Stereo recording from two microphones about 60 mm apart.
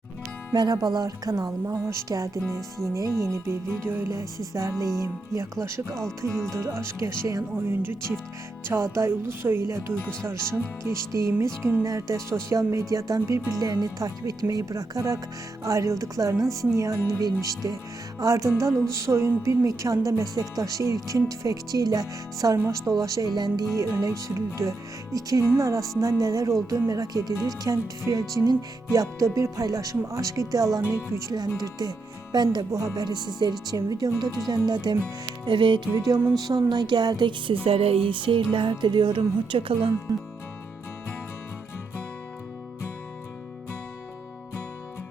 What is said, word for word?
Merhabalar, kanalıma hoş geldiniz. Yine yeni bir video ile sizlerleyim. Yaklaşık altı yıldır aşk yaşayan oyuncu çift Çağatay Ulusoy ile Duygu Sarışın geçtiğimiz günlerde sosyal medyadan birbirlerini takip etmeyi bırakarak ayrıldıklarının sinyalini vermişti. Ardından Ulusoy'un bir mekanda meslektaşı İlkin Tüfekçi ile sarmaş dolaş eğlendiği öne sürüldü. İkilinin arasında neler olduğu merak edilirken Tüfekçi'nin yaptığı bir paylaşım aşk iddialarını güçlendirdi. Ben de bu haberi sizler için videomda düzenledim. Evet, videomun sonuna geldik. Sizlere iyi seyirler diliyorum. Hoşça kalın.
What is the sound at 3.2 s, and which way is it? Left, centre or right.
Speech, right.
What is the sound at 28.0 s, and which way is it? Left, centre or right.
Speech, right.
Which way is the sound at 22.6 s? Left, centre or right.
Right.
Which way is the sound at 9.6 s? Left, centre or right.
Right.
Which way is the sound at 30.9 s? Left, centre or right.
Right.